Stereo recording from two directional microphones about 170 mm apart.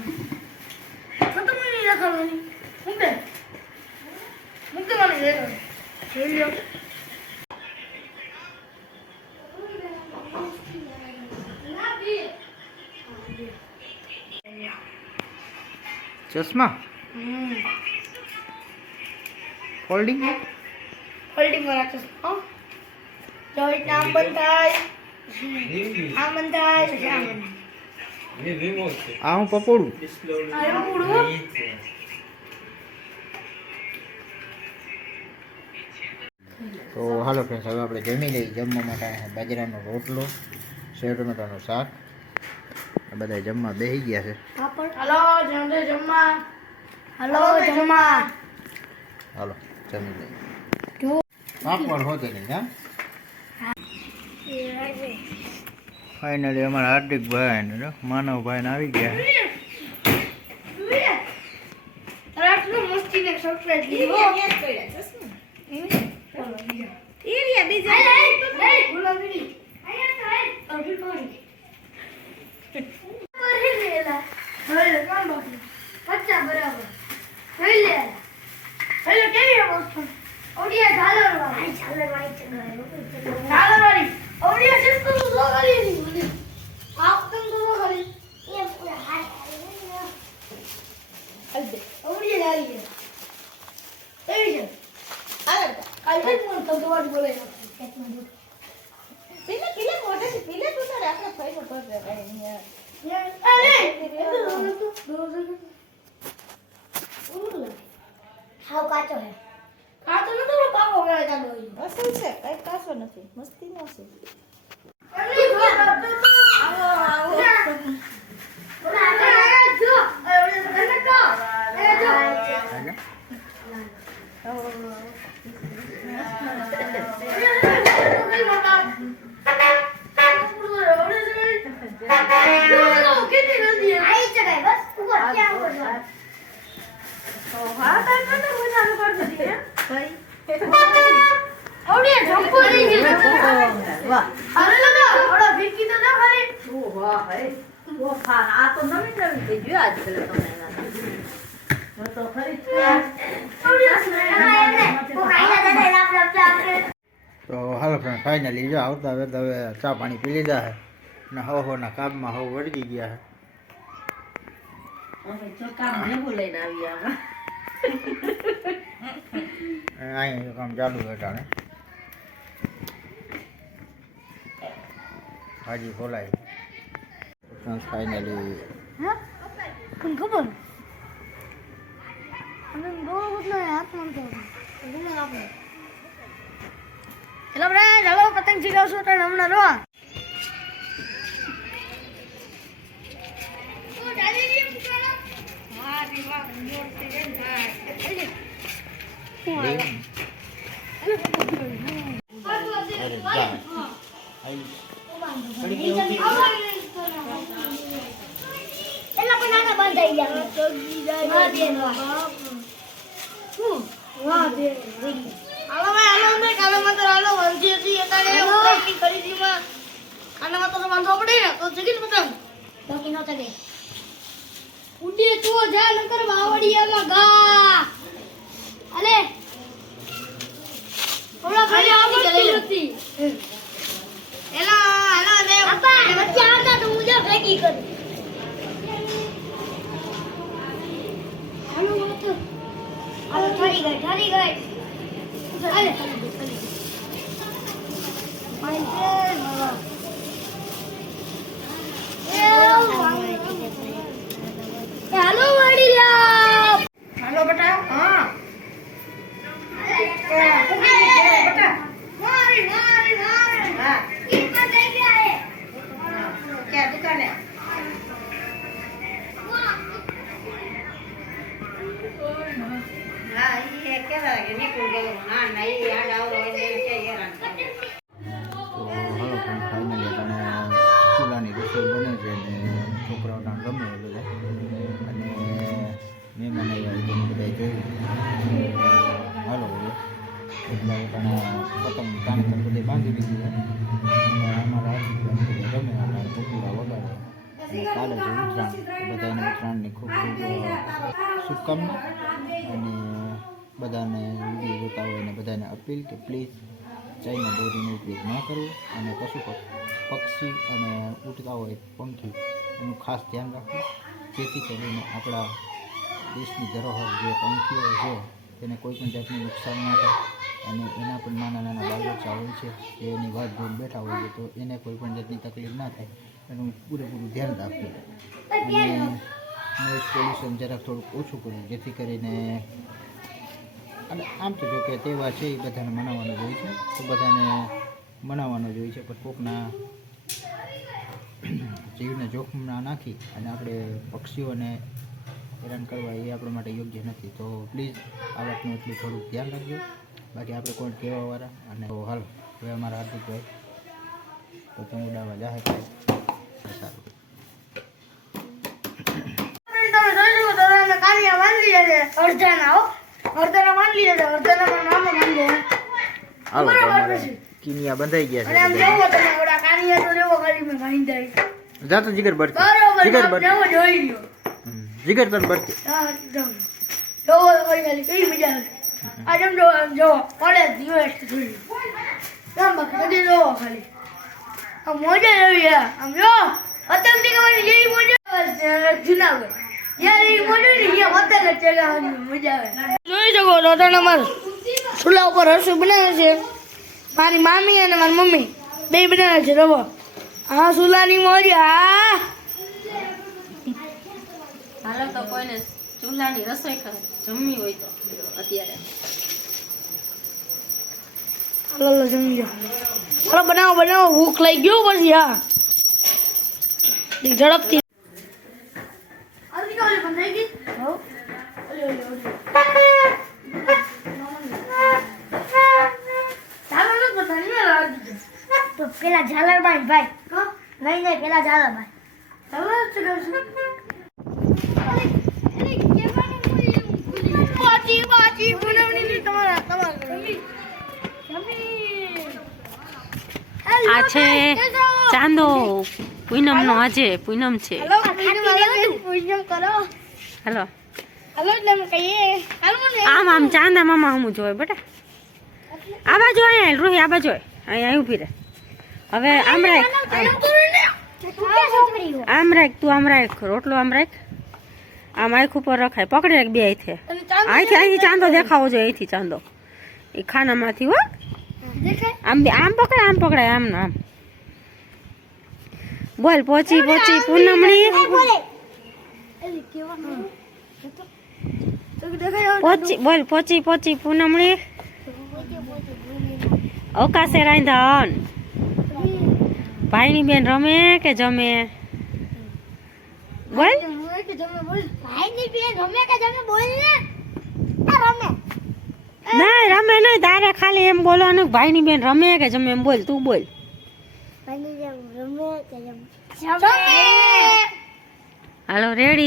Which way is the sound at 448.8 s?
15° right (ahead or behind).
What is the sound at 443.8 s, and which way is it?
Speech, centre (ahead or behind).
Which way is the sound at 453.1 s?
Centre (ahead or behind).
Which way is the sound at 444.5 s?
25° right (ahead or behind).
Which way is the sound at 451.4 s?
40° right (ahead or behind).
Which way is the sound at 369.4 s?
25° right (ahead or behind).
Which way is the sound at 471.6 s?
50° right (ahead or behind).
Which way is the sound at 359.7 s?
15° right (ahead or behind).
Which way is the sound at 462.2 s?
15° right (ahead or behind).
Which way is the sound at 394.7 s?
15° right (ahead or behind).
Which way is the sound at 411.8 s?
15° right (ahead or behind).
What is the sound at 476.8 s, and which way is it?
Speech, centre (ahead or behind).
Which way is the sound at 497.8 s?
20° right (ahead or behind).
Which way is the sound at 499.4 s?
15° right (ahead or behind).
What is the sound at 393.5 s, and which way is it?
A man's voice, centre (ahead or behind).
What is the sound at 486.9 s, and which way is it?
Speech, 10° right (ahead or behind).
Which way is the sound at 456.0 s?
5° right (ahead or behind).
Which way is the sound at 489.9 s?
10° right (ahead or behind).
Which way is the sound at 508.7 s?
5° right (ahead or behind).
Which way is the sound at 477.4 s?
10° right (ahead or behind).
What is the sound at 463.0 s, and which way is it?
Speech, 15° right (ahead or behind).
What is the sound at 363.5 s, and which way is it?
A woman's voice, 40° right (ahead or behind).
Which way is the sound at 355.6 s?
65° left (ahead or behind).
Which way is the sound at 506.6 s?
25° right (ahead or behind).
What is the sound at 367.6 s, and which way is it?
Speech, centre (ahead or behind).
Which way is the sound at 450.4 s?
Centre (ahead or behind).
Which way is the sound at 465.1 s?
10° right (ahead or behind).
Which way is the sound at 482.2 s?
15° right (ahead or behind).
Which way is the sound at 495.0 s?
25° left (ahead or behind).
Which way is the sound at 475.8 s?
15° right (ahead or behind).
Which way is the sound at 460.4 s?
70° right (ahead or behind).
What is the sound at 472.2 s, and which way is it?
Speech, 15° right (ahead or behind).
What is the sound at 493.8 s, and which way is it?
Speech, 20° left (ahead or behind).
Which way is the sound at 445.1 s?
Centre (ahead or behind).